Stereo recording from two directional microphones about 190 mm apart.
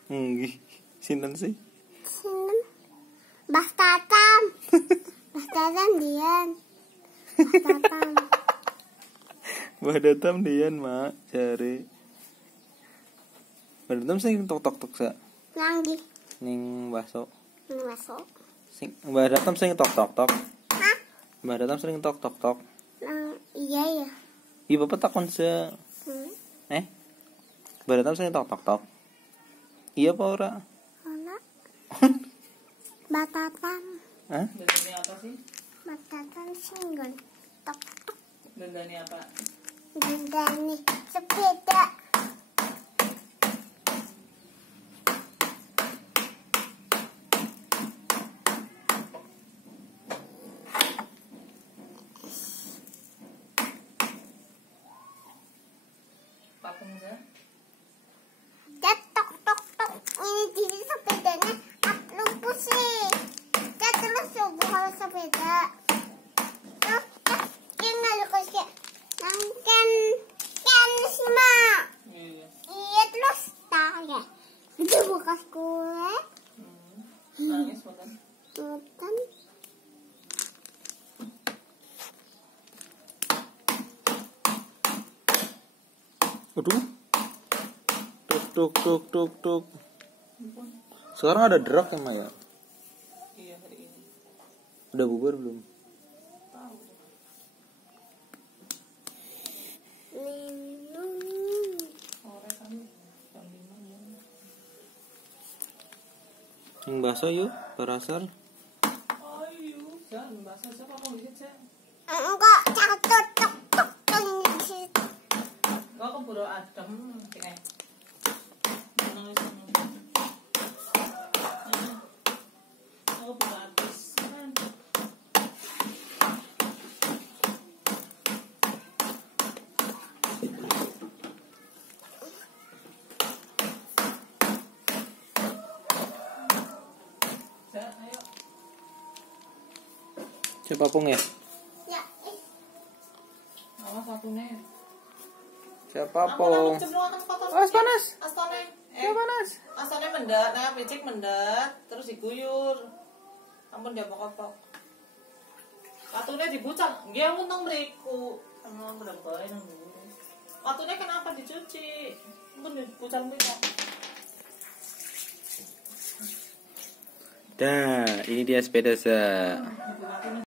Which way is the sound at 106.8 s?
35° right (ahead or behind).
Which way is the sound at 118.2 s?
35° left (ahead or behind).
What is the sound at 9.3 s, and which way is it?
Speech, 10° right (ahead or behind).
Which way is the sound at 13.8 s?
Centre (ahead or behind).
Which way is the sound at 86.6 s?
25° right (ahead or behind).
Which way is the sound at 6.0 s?
10° right (ahead or behind).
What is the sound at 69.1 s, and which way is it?
A child's voice, 10° right (ahead or behind).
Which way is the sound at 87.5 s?
10° left (ahead or behind).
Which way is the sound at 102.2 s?
15° left (ahead or behind).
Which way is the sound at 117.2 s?
15° left (ahead or behind).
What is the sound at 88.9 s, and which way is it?
Speech, 25° right (ahead or behind).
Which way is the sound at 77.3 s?
20° right (ahead or behind).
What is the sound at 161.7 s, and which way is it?
Speech, 25° left (ahead or behind).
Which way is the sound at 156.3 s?
35° left (ahead or behind).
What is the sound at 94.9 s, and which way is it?
Speech, 20° right (ahead or behind).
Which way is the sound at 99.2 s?
35° right (ahead or behind).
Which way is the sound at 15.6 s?
10° right (ahead or behind).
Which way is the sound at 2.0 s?
10° right (ahead or behind).